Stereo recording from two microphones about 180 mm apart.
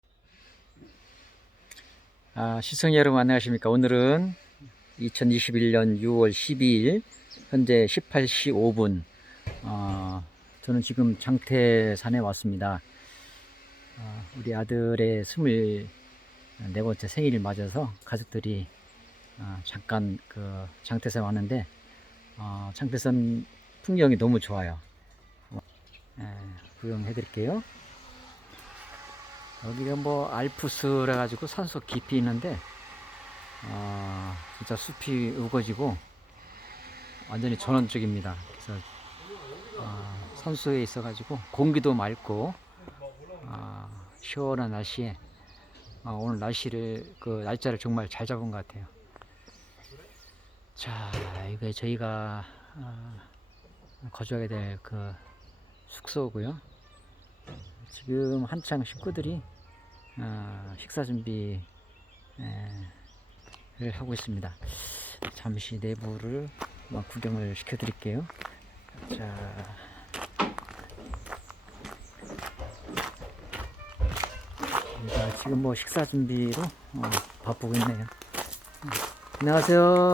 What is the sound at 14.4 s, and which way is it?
Speech, 10° left (ahead or behind).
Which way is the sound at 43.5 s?
5° left (ahead or behind).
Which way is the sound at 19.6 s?
5° left (ahead or behind).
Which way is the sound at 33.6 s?
5° left (ahead or behind).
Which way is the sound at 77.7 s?
Centre (ahead or behind).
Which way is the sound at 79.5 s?
15° left (ahead or behind).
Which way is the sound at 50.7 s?
5° left (ahead or behind).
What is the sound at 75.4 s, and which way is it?
Speech, 10° left (ahead or behind).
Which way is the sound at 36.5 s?
55° right (ahead or behind).